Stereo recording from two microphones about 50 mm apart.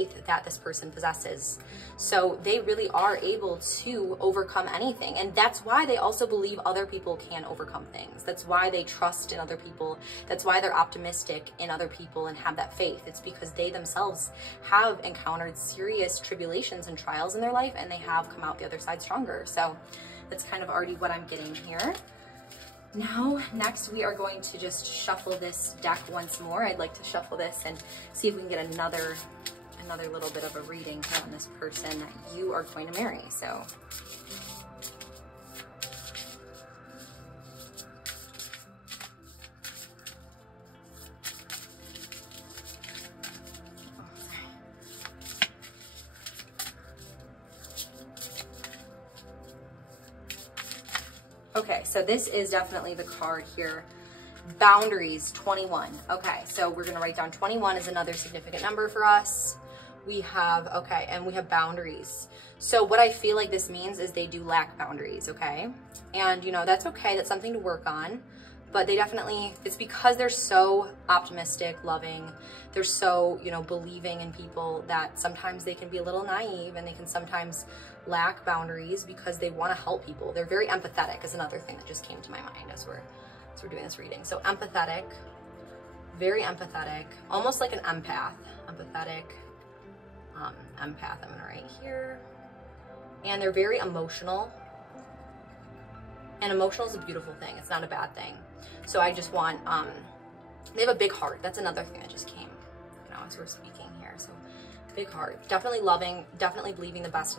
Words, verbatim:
that this person possesses. So they really are able to overcome anything. And that's why they also believe other people can overcome things. That's why they trust in other people. That's why they're optimistic in other people and have that faith. It's because they themselves have encountered serious tribulations and trials in their life, and they have come out the other side stronger. So that's kind of already what I'm getting here. Now, next we are going to just shuffle this deck once more. I'd like to shuffle this and see if we can get another, another little bit of a reading here on this person that you are going to marry. So, okay, so this is definitely the card here. Boundaries, twenty-one. Okay, so we're gonna write down twenty-one is another significant number for us. We have, okay, and we have boundaries. So what I feel like this means is they do lack boundaries, okay? And you know, that's okay, that's something to work on, but they definitely, it's because they're so optimistic, loving, they're so, you know, believing in people that sometimes they can be a little naive, and they can sometimes lack boundaries because they want to help people. They're very empathetic is another thing that just came to my mind as we're, as we're doing this reading. So empathetic, very empathetic, almost like an empath, empathetic, um, empath, I'm gonna write here. And they're very emotional. And emotional is a beautiful thing. It's not a bad thing. So I just want, um, they have a big heart. That's another thing that just came, you know, as we're speaking here. So big heart, definitely loving, definitely believing the best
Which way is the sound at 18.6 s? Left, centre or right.
Left.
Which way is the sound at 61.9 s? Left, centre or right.
Left.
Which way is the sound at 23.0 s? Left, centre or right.
Left.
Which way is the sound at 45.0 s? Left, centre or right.
Left.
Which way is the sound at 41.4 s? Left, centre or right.
Left.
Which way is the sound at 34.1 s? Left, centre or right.
Left.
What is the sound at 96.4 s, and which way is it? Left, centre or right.
A woman's voice, left.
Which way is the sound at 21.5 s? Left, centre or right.
Left.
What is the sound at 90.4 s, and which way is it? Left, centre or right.
A woman's voice, left.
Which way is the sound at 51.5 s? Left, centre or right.
Left.